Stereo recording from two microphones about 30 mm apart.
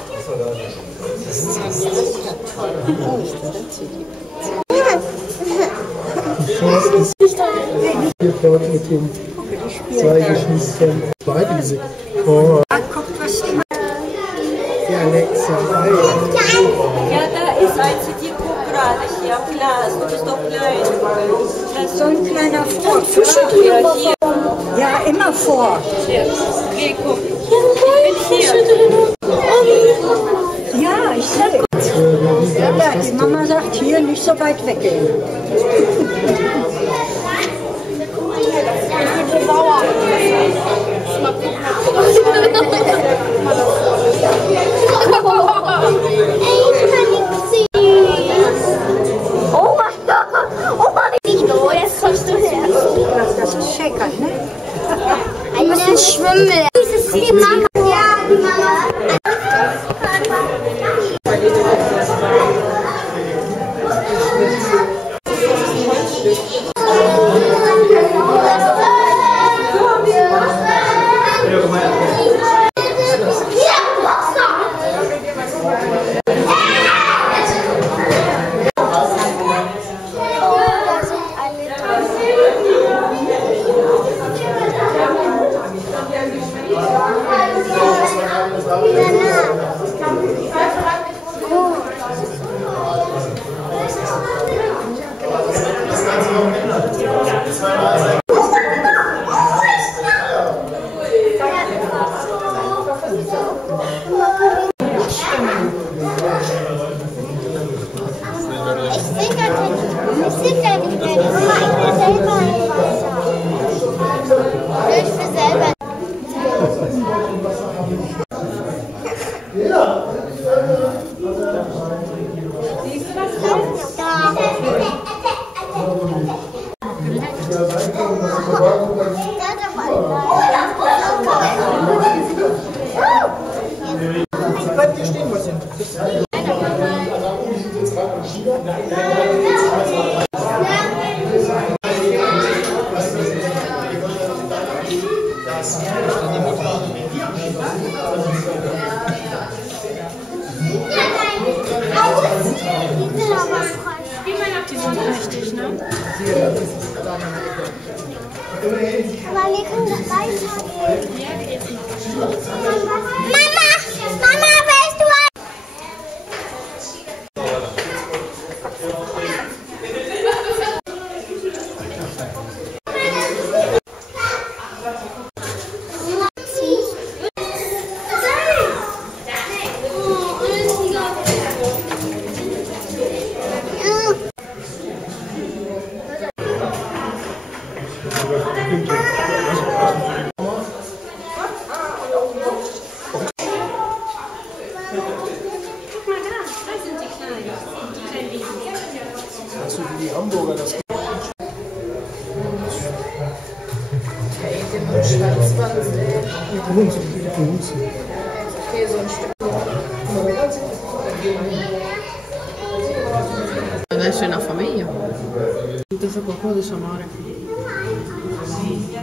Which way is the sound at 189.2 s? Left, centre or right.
Centre.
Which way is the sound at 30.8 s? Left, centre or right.
Centre.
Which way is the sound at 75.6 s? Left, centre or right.
Centre.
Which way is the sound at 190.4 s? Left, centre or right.
Centre.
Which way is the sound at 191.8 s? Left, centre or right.
Centre.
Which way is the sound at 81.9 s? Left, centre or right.
Centre.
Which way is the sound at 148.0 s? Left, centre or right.
Centre.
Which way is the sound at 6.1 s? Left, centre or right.
Centre.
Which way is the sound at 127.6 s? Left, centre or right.
Centre.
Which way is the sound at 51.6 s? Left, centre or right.
Centre.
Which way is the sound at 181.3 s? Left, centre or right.
Centre.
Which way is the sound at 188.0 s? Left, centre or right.
Centre.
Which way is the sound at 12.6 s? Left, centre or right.
Centre.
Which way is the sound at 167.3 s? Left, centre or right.
Centre.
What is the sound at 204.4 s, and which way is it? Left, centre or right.
Music, centre.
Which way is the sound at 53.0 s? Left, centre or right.
Right.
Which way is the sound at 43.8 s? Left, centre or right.
Centre.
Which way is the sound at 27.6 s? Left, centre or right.
Centre.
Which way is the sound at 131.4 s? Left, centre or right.
Centre.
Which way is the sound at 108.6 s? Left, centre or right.
Centre.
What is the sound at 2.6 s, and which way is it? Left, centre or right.
Speech, centre.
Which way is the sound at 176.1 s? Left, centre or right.
Centre.